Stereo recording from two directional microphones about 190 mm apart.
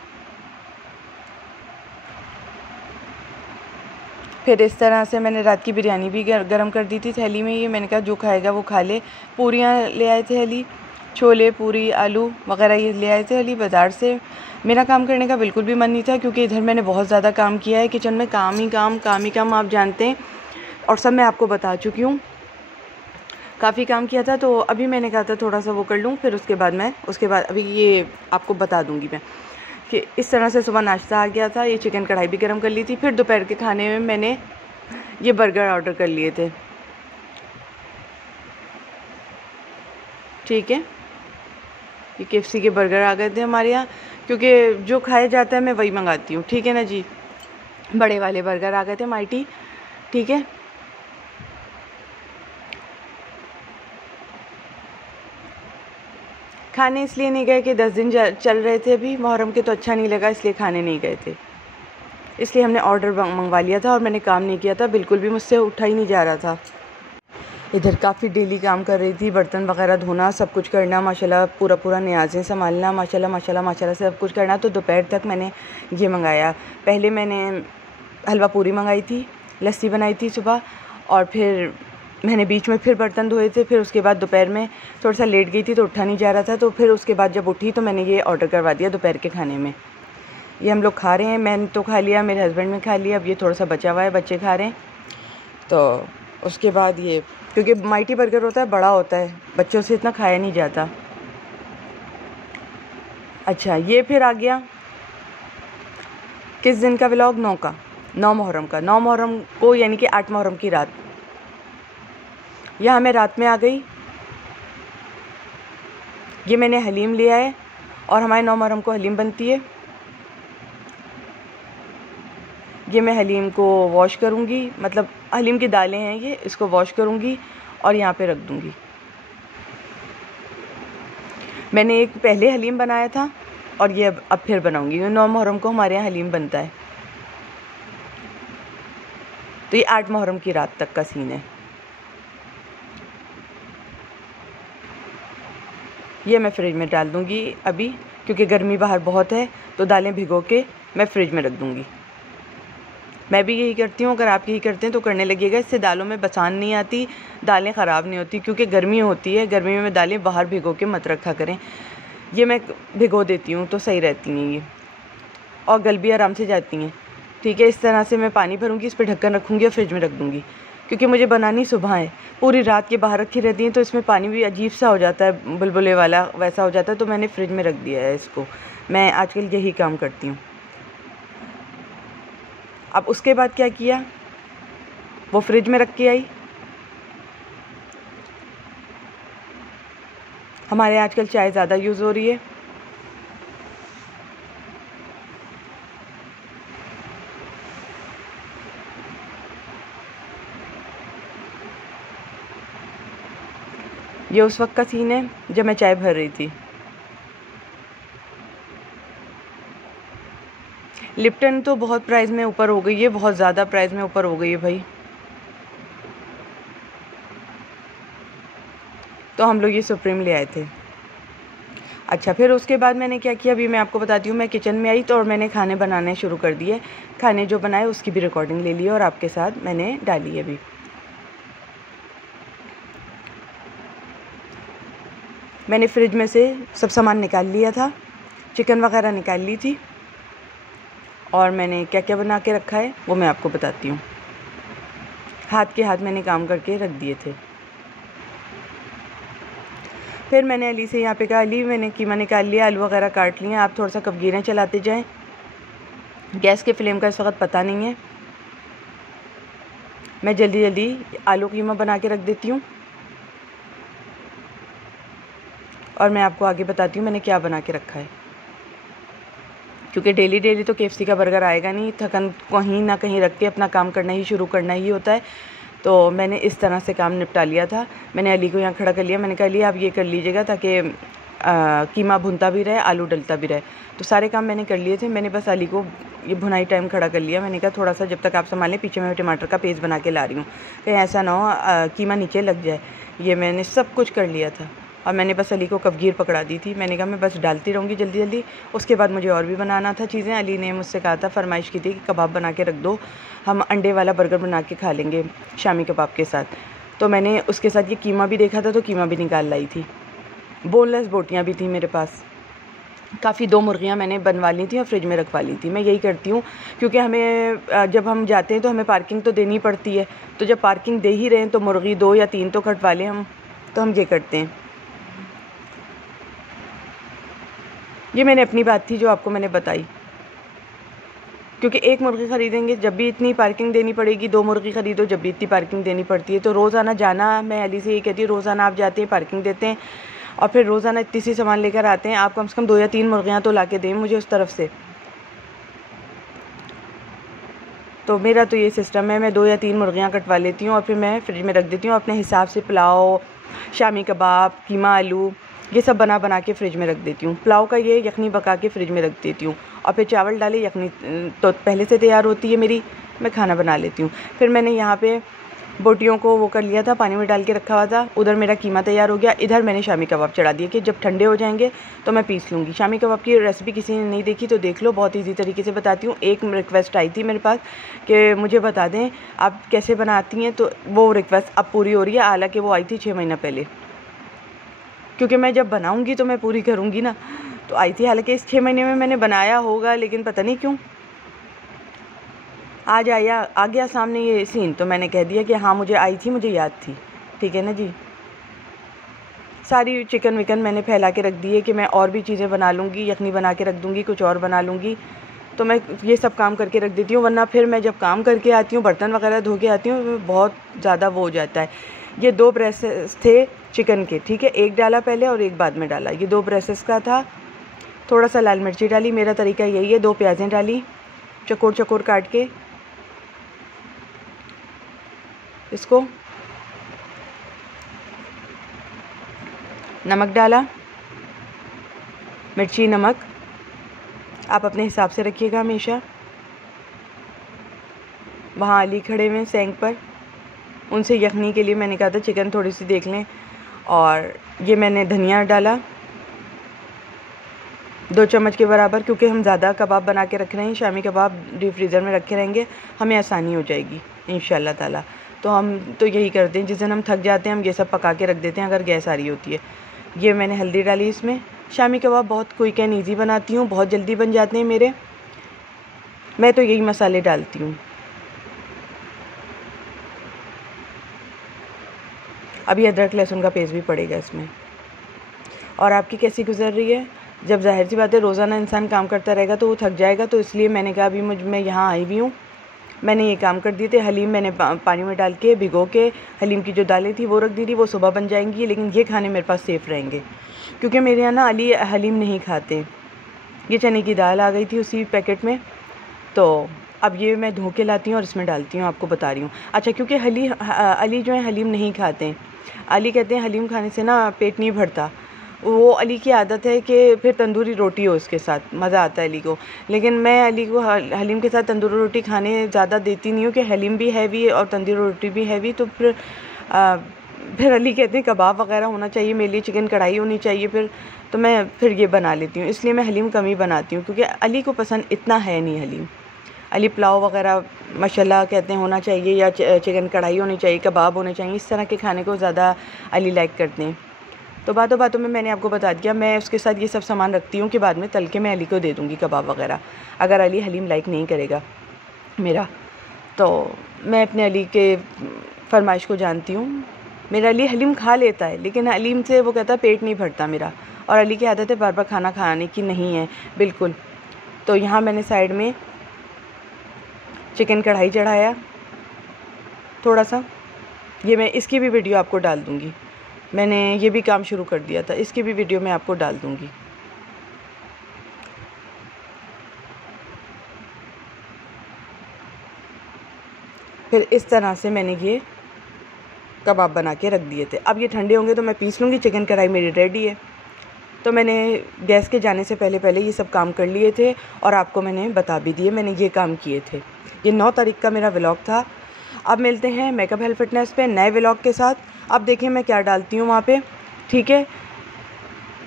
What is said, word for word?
फिर इस तरह से मैंने रात की बिरयानी भी गरम कर दी थी थैली में। ये मैंने कहा जो खाएगा वो खा ले। पूरियाँ ले आए थे अली, छोले, पूरी, आलू वगैरह ये ले आए थे अली बाज़ार से। मेरा काम करने का बिल्कुल भी मन नहीं था क्योंकि इधर मैंने बहुत ज़्यादा काम किया है। किचन में काम ही काम काम ही काम आप जानते हैं, और सब मैं आपको बता चुकी हूँ। काफ़ी काम किया था, तो अभी मैंने कहा था थोड़ा सा वो कर लूँ, फिर उसके बाद मैं उसके बाद अभी ये आपको बता दूँगी मैं कि इस तरह से सुबह नाश्ता आ गया था। ये चिकन कढ़ाई भी गर्म कर ली थी। फिर दोपहर के खाने में मैंने ये बर्गर ऑर्डर कर लिए थे, ठीक है। ये के एफ सी के बर्गर आ गए थे हमारे यहाँ, क्योंकि जो खाया जाता है मैं वही मंगाती हूँ, ठीक है ना जी। बड़े वाले बर्गर आ गए थे माइटी, ठीक है। खाने इसलिए नहीं गए कि दस दिन चल रहे थे अभी मुहर्रम के, तो अच्छा नहीं लगा इसलिए खाने नहीं गए थे। इसलिए हमने ऑर्डर मंगवा लिया था और मैंने काम नहीं किया था, बिल्कुल भी मुझसे उठा ही नहीं जा रहा था। इधर काफ़ी डेली काम कर रही थी, बर्तन वगैरह धोना, सब कुछ करना माशाल्लाह, पूरा पूरा न्याज़ें संभालना माशाल्लाह माशाल्लाह माशाल्लाह सब कुछ करना। तो दोपहर तक मैंने ये मंगाया। पहले मैंने हलवा पूरी मंगाई थी, लस्सी बनाई थी सुबह, और फिर मैंने बीच में फिर बर्तन धोए थे। फिर उसके बाद दोपहर में थोड़ा सा लेट गई थी तो उठा नहीं जा रहा था, तो फिर उसके बाद जब उठी तो मैंने ये ऑर्डर करवा दिया दोपहर के खाने में। ये हम लोग खा रहे हैं, मैंने तो खा लिया, मेरे हस्बैंड ने खा लिया, अब ये थोड़ा सा बचा हुआ है, बच्चे खा रहे हैं। तो उसके बाद ये, क्योंकि माइटी बर्गर होता है, बड़ा होता है, बच्चों से इतना खाया नहीं जाता। अच्छा, ये फिर आ गया किस दिन का व्लॉग, नौ का, नौ मुहर्रम का, नौ मुहर्रम को यानी कि आठ मुहर्रम की रात। यहाँ मैं रात में आ गई। ये मैंने हलीम लिया है और हमारे नौ मुहर्रम को हलीम बनती है। ये मैं हलीम को वॉश करूँगी, मतलब हलीम की दालें हैं ये, इसको वॉश करूँगी और यहाँ पे रख दूँगी। मैंने एक पहले हलीम बनाया था और ये अब अब फिर बनाऊँगी। नौ मुहर्रम को हमारे यहाँ हलीम बनता है, तो ये आठ मुहर्रम की रात तक का सीन है। ये मैं फ्रिज में डाल दूँगी अभी, क्योंकि गर्मी बाहर बहुत है, तो दालें भिगो के मैं फ्रिज में रख दूँगी। मैं भी यही करती हूँ, अगर आप यही करते हैं तो करने लगिएगा। इससे दालों में बसान नहीं आती, दालें ख़राब नहीं होती, क्योंकि गर्मी होती है, गर्मी में दालें बाहर भिगो के मत रखा करें। ये मैं भिगो देती हूँ तो सही रहती हैं ये। और गल भी आराम से जाती हैं। ठीक है, इस तरह से मैं पानी भरूँगी, इस पर ढक्कन रखूँगी और फ्रिज में रख दूँगी, क्योंकि मुझे बनानी सुबह है। पूरी रात के बाहर रखी रहती हैं तो इसमें पानी भी अजीब सा हो जाता है, बुलबुले वाला वैसा हो जाता है, तो मैंने फ्रिज में रख दिया है इसको। मैं आजकल यही काम करती हूँ। अब उसके बाद क्या किया, वो फ्रिज में रख के आई। हमारे आजकल चाय ज़्यादा यूज़ हो रही है, ये उस वक्त का सीन है जब मैं चाय भर रही थी। लिप्टन तो बहुत प्राइस में ऊपर हो गई है, बहुत ज़्यादा प्राइस में ऊपर हो गई है भाई। तो हम लोग ये सुप्रीम ले आए थे। अच्छा, फिर उसके बाद मैंने क्या किया अभी मैं आपको बताती हूँ। मैं किचन में आई तो और मैंने खाने बनाने शुरू कर दिए। खाने जो बनाए उसकी भी रिकॉर्डिंग ले ली और आपके साथ मैंने डाली है अभी। मैंने फ्रिज में से सब सामान निकाल लिया था, चिकन वगैरह निकाल ली थी, और मैंने क्या क्या बना के रखा है वो मैं आपको बताती हूँ। हाथ के हाथ मैंने काम करके रख दिए थे। फिर मैंने अली से यहाँ पे कहा, अली मैंने कीमा निकाल लिया, आलू वगैरह काट लिए, आप थोड़ा सा कपगीरें चलाते जाएं। गैस के फ्लेम का इस वक्त पता नहीं है, मैं जल्दी जल्दी आलू कीमा बना के रख देती हूँ और मैं आपको आगे बताती हूँ मैंने क्या बना के रखा है। क्योंकि डेली डेली तो केएफसी का बर्गर आएगा नहीं, थकन कहीं ना कहीं रख के अपना काम करना ही शुरू करना ही होता है। तो मैंने इस तरह से काम निपटा लिया था। मैंने अली को यहाँ खड़ा कर लिया, मैंने कहा अली आप ये कर लीजिएगा ताकि कीमा भुनता भी रहे, आलू डलता भी रहे। तो सारे काम मैंने कर लिए थे। मैंने बस अली को ये भुनाई टाइम खड़ा कर लिया। मैंने कहा थोड़ा सा जब तक आप संभालें, पीछे मैं टमाटर का पेस्ट बना के ला रही हूँ, कहीं ऐसा ना हो कीमा नीचे लग जाए। ये मैंने सब कुछ कर लिया था और मैंने बस अली को कफगीर पकड़ा दी थी। मैंने कहा मैं बस डालती रहूँगी जल्दी जल्दी। उसके बाद मुझे और भी बनाना था चीज़ें। अली ने मुझसे कहा था, फरमाइश की थी कि कबाब बना के रख दो, हम अंडे वाला बर्गर बना के खा लेंगे शामी कबाब के साथ। तो मैंने उसके साथ ये कीमा भी देखा था तो कीमा भी निकाल लाई थी। बोनलेस बोटियाँ भी थी मेरे पास। काफ़ी दो मुर्गियाँ मैंने बनवा ली थी और फ्रिज में रखवा ली थी। मैं यही करती हूँ क्योंकि हमें जब हम जाते हैं तो हमें पार्किंग तो देनी पड़ती है, तो जब पार्किंग दे ही रहे हैं तो मुर्गी दो या तीन तो कटवा लें हम, तो हम ये करते हैं। ये मैंने अपनी बात थी जो आपको मैंने बताई, क्योंकि एक मुर्गी ख़रीदेंगे जब भी इतनी पार्किंग देनी पड़ेगी, दो मुर्गी ख़रीदो जब भी इतनी पार्किंग देनी पड़ती है। तो रोज़ाना जाना, मैं अली से यही कहती हूँ, रोज़ाना आप जाते हैं पार्किंग देते हैं और फिर रोज़ाना इतनी सी सामान लेकर आते हैं, आप कम से कम दो या तीन मुर्गियाँ तो ला के दें मुझे उस तरफ से। तो मेरा तो ये सिस्टम है, मैं दो या तीन मुर्गियाँ कटवा लेती हूँ और फिर मैं फ्रिज में रख देती हूँ अपने हिसाब से। पुलाव, शामी कबाब, कीमा आलू, ये सब बना बना के फ़्रिज में रख देती हूँ। पुलाव का ये यखनी पका के फ़्रिज में रख देती हूँ और फिर चावल डाले, यखनी तो पहले से तैयार होती है मेरी, मैं खाना बना लेती हूँ। फिर मैंने यहाँ पे बोटियों को वो कर लिया था, पानी में डाल के रखा हुआ था, उधर मेरा कीमा तैयार हो गया, इधर मैंने शामी कबाब चढ़ा दिए कि जब ठंडे हो जाएंगे तो मैं पीस लूँगी। शामी कबाब की रेसिपी किसी ने नहीं देखी तो देख लो, बहुत ईजी तरीके से बताती हूँ। एक रिक्वेस्ट आई थी मेरे पास कि मुझे बता दें आप कैसे बनाती हैं, तो वो रिक्वेस्ट अब पूरी हो रही है, हालाँकि वो आई थी छः महीना पहले, क्योंकि मैं जब बनाऊँगी तो मैं पूरी करूँगी ना, तो आई थी। हालाँकि इस छः महीने में मैंने बनाया होगा, लेकिन पता नहीं क्यों आज आया आ गया सामने ये सीन, तो मैंने कह दिया कि हाँ मुझे आई थी, मुझे याद थी। ठीक है ना जी। सारी चिकन विकन मैंने फैला के रख दी है कि मैं और भी चीज़ें बना लूँगी, यखनी बना के रख दूँगी, कुछ और बना लूँगी, तो मैं ये सब काम करके रख देती हूँ। वरना फिर मैं जब काम करके आती हूँ, बर्तन वगैरह धो के आती हूँ, बहुत ज़्यादा वो हो जाता है। ये दो ब्रेसेस थे चिकन के, ठीक है, एक डाला पहले और एक बाद में डाला। ये दो ब्रेसेस का था, थोड़ा सा लाल मिर्ची डाली, मेरा तरीका यही है। दो प्याज़ें डाली चकोर चकोर काट के, इसको नमक डाला, मिर्ची नमक आप अपने हिसाब से रखिएगा हमेशा। वहाँ अली खड़े हुए सेंक पर, उनसे यखनी के लिए मैंने कहा था चिकन थोड़ी सी देख लें। और ये मैंने धनिया डाला दो चम्मच के बराबर, क्योंकि हम ज़्यादा कबाब बना के रख रहे हैं। शामी कबाब डीप फ्रीज़र में रखे रहेंगे, हमें आसानी हो जाएगी इंशाल्लाह ताला। तो हम तो यही करते हैं, जिस दिन हम थक जाते हैं हम ये सब पका के रख देते हैं अगर गैस आ रही होती है। ये मैंने हल्दी डाली इसमें। शामी कबाब बहुत क्विक एंड ईजी बनाती हूँ, बहुत जल्दी बन जाते हैं मेरे। मैं तो यही मसाले डालती हूँ। अभी अदरक लहसुन का पेस्ट भी पड़ेगा इसमें। और आपकी कैसी गुजर रही है? जब जाहिर सी बात है रोज़ाना इंसान काम करता रहेगा तो वो थक जाएगा, तो इसलिए मैंने कहा अभी मुझ मैं यहाँ आई हुई हूँ, मैंने ये काम कर दिए थे। हलीम मैंने पा, पानी में डाल के भिगो के हलीम की जो दालें थी वो रख दी थी, वो सुबह बन जाएंगी, लेकिन ये खाने मेरे पास सेफ़ रहेंगे क्योंकि मेरे यहाँ ना अली हलीम नहीं खाते। ये चने की दाल आ गई थी उसी पैकेट में, तो अब ये मैं धो के लाती हूँ और इसमें डालती हूँ, आपको बता रही हूँ। अच्छा, क्योंकि हली अली जो है हलीम नहीं खाते हैं। अली कहते हैं हलीम खाने से ना पेट नहीं भरता, वो अली की आदत है कि फिर तंदूरी रोटी हो उसके साथ, मज़ा आता है अली को। लेकिन मैं अली को हलीम के साथ तंदूरी रोटी खाने ज़्यादा देती नहीं हूँ कि हलीम भी हैवी और तंदूरी रोटी भी हैवी, तो फिर आ, फिर अली कहते हैं कबाब वगैरह होना चाहिए मेरे लिए, चिकन कढ़ाई होनी चाहिए, फिर तो मैं फिर ये बना लेती हूँ। इसलिए मैं हलीम कम ही बनाती हूँ क्योंकि अली को पसंद इतना है नहीं हलीम। अली पुलाव वगैरह माशाल्लाह कहते हैं होना चाहिए, या चिकन कढ़ाई होनी चाहिए, कबाब होने चाहिए, इस तरह के खाने को ज़्यादा अली लाइक करते हैं। तो बातों बातों में मैंने आपको बता दिया, मैं उसके साथ ये सब सामान रखती हूँ कि बाद में तल के मैं अली को दे दूँगी कबाब वगैरह, अगर अली हलीम लाइक नहीं करेगा मेरा। तो मैं अपने अली के फरमाइश को जानती हूँ। मेरा अली हलीम खा लेता है, लेकिन हलीम से वो कहता है पेट नहीं भरता मेरा, और अली की आदत है बार बार खाना खाने की नहीं है बिल्कुल। तो यहाँ मैंने साइड में चिकन कढ़ाई चढ़ाया थोड़ा सा, ये मैं इसकी भी वीडियो आपको डाल दूँगी। मैंने ये भी काम शुरू कर दिया था, इसकी भी वीडियो मैं आपको डाल दूँगी। फिर इस तरह से मैंने ये कबाब बना के रख दिए थे। अब ये ठंडे होंगे तो मैं पीस लूँगी। चिकन कढ़ाई मेरी रेडी है। तो मैंने गैस के जाने से पहले पहले ये सब काम कर लिए थे और आपको मैंने बता भी दिए, मैंने ये काम किए थे। ये नौ तारीख का मेरा व्लॉग था। अब मिलते हैं मेकअप हेल्थ फिटनेस पे नए व्लॉग के साथ। अब देखें मैं क्या डालती हूँ वहाँ पे, ठीक है।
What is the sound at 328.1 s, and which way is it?
A woman's voice, 10° left (ahead or behind).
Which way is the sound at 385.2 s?
5° left (ahead or behind).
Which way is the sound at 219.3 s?
10° left (ahead or behind).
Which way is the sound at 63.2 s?
5° right (ahead or behind).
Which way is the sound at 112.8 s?
10° left (ahead or behind).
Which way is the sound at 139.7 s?
10° left (ahead or behind).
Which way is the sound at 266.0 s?
10° left (ahead or behind).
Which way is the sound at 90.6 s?
15° left (ahead or behind).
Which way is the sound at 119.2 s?
10° left (ahead or behind).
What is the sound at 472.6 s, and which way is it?
Speech, 10° left (ahead or behind).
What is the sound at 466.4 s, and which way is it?
Speech, 10° left (ahead or behind).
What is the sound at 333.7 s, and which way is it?
A man's voice, 5° left (ahead or behind).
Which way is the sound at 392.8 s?
10° left (ahead or behind).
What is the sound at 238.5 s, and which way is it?
Speech, 15° left (ahead or behind).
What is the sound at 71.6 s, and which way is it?
Speech, 15° left (ahead or behind).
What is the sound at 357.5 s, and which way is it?
Speech, 10° left (ahead or behind).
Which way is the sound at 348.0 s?
10° left (ahead or behind).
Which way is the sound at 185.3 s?
10° left (ahead or behind).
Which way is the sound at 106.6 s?
15° left (ahead or behind).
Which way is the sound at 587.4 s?
20° left (ahead or behind).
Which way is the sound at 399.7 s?
10° left (ahead or behind).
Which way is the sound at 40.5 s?
5° left (ahead or behind).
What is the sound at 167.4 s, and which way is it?
A woman's voice, 5° left (ahead or behind).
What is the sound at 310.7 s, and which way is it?
A woman's voice, 10° left (ahead or behind).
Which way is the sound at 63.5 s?
10° left (ahead or behind).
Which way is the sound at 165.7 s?
10° left (ahead or behind).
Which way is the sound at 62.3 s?
10° left (ahead or behind).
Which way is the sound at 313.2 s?
5° left (ahead or behind).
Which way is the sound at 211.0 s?
10° left (ahead or behind).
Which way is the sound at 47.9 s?
5° left (ahead or behind).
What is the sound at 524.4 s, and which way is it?
A man's voice, 5° left (ahead or behind).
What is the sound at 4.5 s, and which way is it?
A woman's voice, 5° left (ahead or behind).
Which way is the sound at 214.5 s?
5° left (ahead or behind).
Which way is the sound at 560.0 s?
10° left (ahead or behind).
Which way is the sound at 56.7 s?
5° left (ahead or behind).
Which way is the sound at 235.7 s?
10° left (ahead or behind).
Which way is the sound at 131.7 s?
10° left (ahead or behind).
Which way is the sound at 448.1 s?
5° left (ahead or behind).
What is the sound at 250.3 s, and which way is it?
Speech, 10° left (ahead or behind).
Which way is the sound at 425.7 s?
5° left (ahead or behind).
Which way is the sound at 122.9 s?
10° left (ahead or behind).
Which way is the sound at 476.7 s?
10° left (ahead or behind).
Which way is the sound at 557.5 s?
10° left (ahead or behind).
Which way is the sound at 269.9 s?
10° left (ahead or behind).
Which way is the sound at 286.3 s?
10° left (ahead or behind).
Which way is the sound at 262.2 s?
5° left (ahead or behind).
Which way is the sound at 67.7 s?
25° left (ahead or behind).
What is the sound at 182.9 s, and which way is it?
Speech, 10° left (ahead or behind).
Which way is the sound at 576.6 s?
20° left (ahead or behind).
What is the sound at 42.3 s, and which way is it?
Speech, 5° left (ahead or behind).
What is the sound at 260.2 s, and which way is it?
Speech, 10° left (ahead or behind).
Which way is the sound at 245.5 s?
10° left (ahead or behind).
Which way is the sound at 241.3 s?
10° left (ahead or behind).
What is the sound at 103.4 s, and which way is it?
Speech, 10° left (ahead or behind).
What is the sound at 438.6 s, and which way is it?
Speech, 10° left (ahead or behind).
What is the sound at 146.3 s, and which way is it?
Speech, 10° left (ahead or behind).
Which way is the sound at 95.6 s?
25° left (ahead or behind).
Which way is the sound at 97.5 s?
15° left (ahead or behind).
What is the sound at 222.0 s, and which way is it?
Speech, 15° left (ahead or behind).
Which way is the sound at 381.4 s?
10° left (ahead or behind).